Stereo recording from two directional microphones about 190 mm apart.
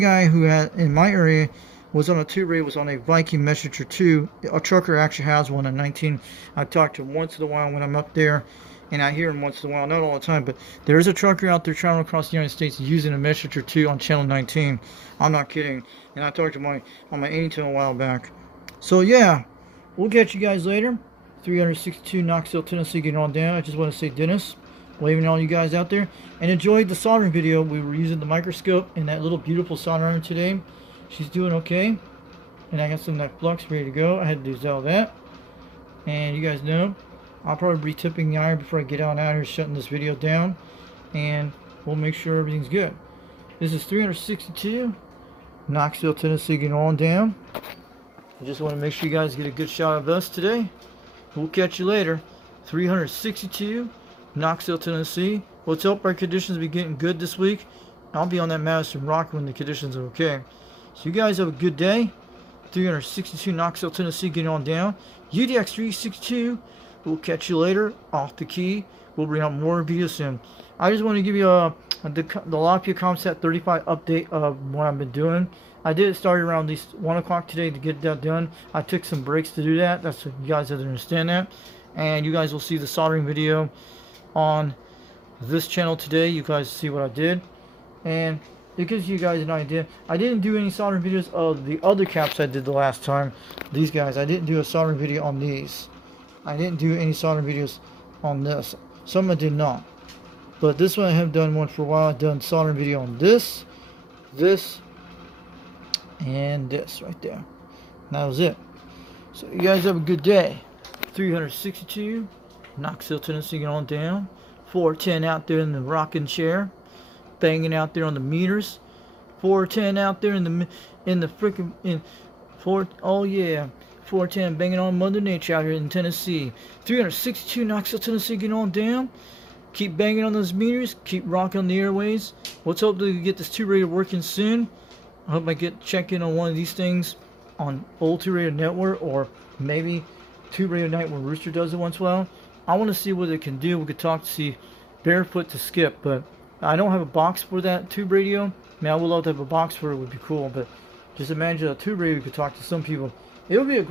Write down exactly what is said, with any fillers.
guy who had in my area was on a two ray, was on a Viking Messenger two. A trucker actually has one in nineteen. I talk to him once in a while when I'm up there, and I hear him once in a while, not all the time, but there's a trucker out there traveling across the United States using a Messenger two on channel nineteen. I'm not kidding. And I talked to my on my eighty-two a while back. So yeah, we'll catch you guys later. three sixty-two Knoxville, Tennessee, getting on down. I just want to say Dennis, waving all you guys out there, and enjoyed the soldering video. We were using the microscope and that little beautiful solder iron today. She's doing okay, and I got some of that flux ready to go. I had to do all that, and you guys know I'll probably be tipping the iron before I get on out here, shutting this video down, and we'll make sure everything's good. This is three sixty-two Knoxville, Tennessee, getting on down. I just want to make sure you guys get a good shot of us today. We'll catch you later. three sixty-two Knoxville, Tennessee. Let's hope our conditions be getting good this week. I'll be on that Madison Rock when the conditions are okay. So you guys have a good day. three sixty-two Knoxville, Tennessee, getting on down. U D X three sixty-two. We'll catch you later. Off the key. We'll bring out more videos soon. I just want to give you a, a the, the Lockheed ComSat thirty-five update of what I've been doing. I did it start around at least one o'clock today to get that done. I took some breaks to do that. That's what you guys have to understand that. And you guys will see the soldering video on this channel today. You guys see what I did. And it gives you guys an idea. I didn't do any soldering videos of the other caps I did the last time. These guys, I didn't do a soldering video on these. I didn't do any soldering videos on this. Some I did not. But this one I have done one for a while. I've done soldering video on this, this, and this right there. And that was it. So you guys have a good day. three sixty-two Knoxville, Tennessee, going on down. four ten out there in the rocking chair, banging out there on the meters. four ten out there in the in the freaking in four. Oh yeah, four ten banging on Mother Nature out here in Tennessee. three sixty-two Knoxville, Tennessee, getting on down. Keep banging on those meters. Keep rocking on the airways. Let's hope that we get this two-rated working soon. I hope I get check in on one of these things on old two-rated network, or maybe two-rated night when Rooster does it once in a while. I want to see what it can do. We could talk to see barefoot to skip, but I don't have a box for that tube radio. I mean, I would love to have a box for it. It would be cool, but just imagine a tube radio we could talk to some people. It would be a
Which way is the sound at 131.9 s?
5° right (ahead or behind).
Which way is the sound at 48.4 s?
5° right (ahead or behind).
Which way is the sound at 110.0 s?
5° left (ahead or behind).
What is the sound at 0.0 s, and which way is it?
Speech, 75° right (ahead or behind).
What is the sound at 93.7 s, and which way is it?
Speech, 15° right (ahead or behind).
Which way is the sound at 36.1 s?
35° right (ahead or behind).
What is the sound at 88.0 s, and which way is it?
Speech, 10° right (ahead or behind).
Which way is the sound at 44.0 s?
25° right (ahead or behind).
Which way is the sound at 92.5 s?
10° left (ahead or behind).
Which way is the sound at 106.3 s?
25° right (ahead or behind).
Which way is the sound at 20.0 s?
35° right (ahead or behind).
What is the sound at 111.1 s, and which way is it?
Speech, 10° right (ahead or behind).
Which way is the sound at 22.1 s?
30° right (ahead or behind).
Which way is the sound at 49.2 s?
15° right (ahead or behind).